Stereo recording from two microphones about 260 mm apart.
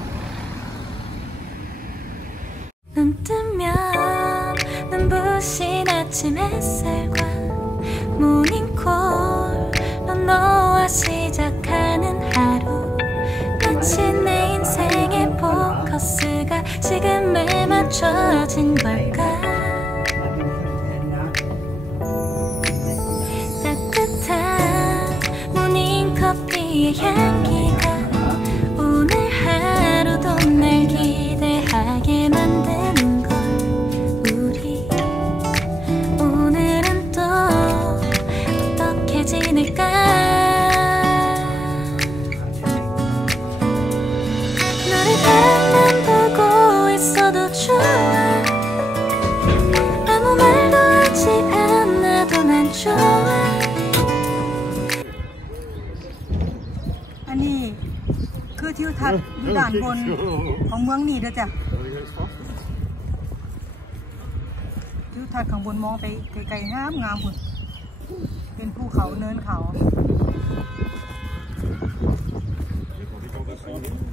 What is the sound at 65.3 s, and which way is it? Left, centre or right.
Speech, centre.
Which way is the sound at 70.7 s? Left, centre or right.
Centre.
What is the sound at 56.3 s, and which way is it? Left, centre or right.
Horse, right.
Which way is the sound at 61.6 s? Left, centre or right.
Centre.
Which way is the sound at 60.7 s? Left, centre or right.
Centre.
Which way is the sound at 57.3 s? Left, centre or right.
Centre.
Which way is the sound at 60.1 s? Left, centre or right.
Right.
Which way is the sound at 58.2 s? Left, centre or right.
Centre.